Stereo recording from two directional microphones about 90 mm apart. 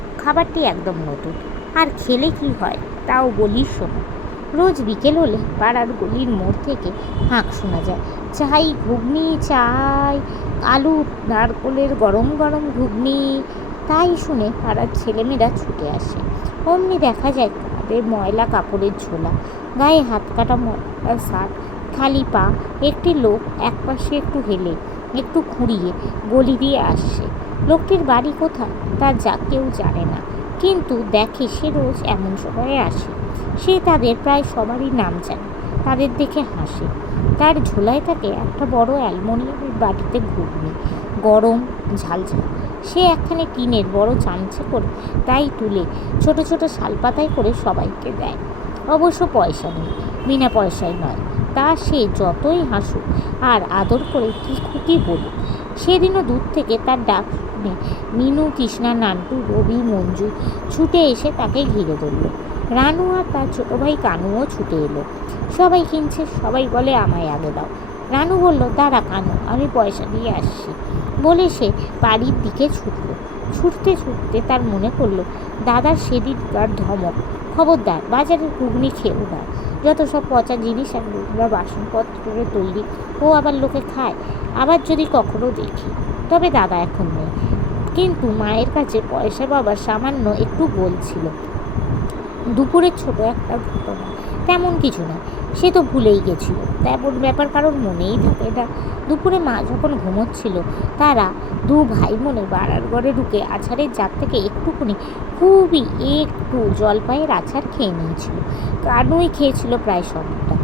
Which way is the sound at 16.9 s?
45° left (ahead or behind).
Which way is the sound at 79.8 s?
50° left (ahead or behind).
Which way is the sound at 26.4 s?
45° left (ahead or behind).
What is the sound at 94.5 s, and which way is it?
A woman's voice, 80° left.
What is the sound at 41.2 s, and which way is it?
Speech, 55° left (ahead or behind).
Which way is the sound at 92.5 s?
60° left (ahead or behind).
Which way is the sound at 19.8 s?
55° left (ahead or behind).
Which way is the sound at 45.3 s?
60° left (ahead or behind).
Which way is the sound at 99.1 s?
50° left (ahead or behind).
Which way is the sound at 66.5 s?
60° left (ahead or behind).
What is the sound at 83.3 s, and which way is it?
A woman's voice, 70° left (ahead or behind).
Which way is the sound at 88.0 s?
70° left (ahead or behind).